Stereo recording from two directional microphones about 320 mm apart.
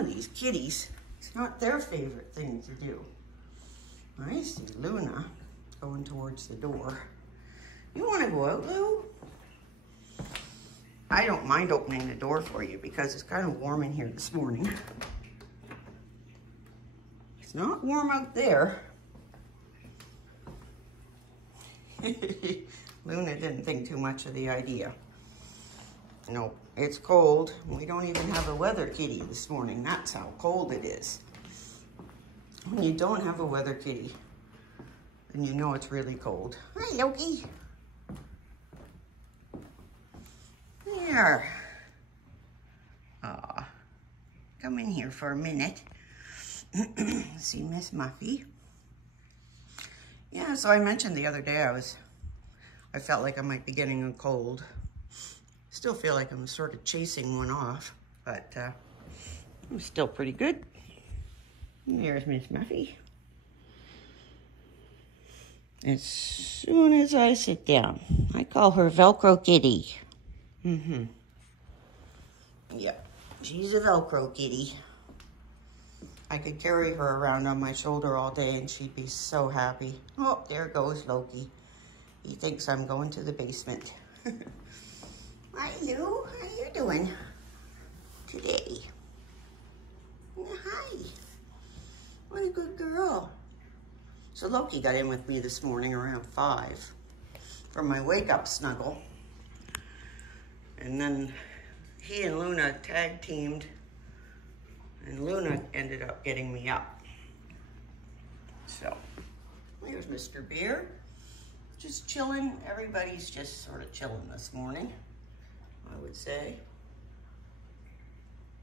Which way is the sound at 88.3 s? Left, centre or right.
Centre.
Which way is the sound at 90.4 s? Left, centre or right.
Centre.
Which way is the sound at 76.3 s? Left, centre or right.
Centre.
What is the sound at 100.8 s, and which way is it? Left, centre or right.
Speech, centre.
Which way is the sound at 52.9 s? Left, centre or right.
Centre.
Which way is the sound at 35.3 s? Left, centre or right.
Centre.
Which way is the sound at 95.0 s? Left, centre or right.
Centre.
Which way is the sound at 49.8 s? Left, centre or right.
Centre.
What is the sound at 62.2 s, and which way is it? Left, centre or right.
Speech, right.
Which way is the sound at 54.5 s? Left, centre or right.
Centre.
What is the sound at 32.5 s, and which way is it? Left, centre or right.
Speech, centre.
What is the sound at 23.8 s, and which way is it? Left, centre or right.
Speech, centre.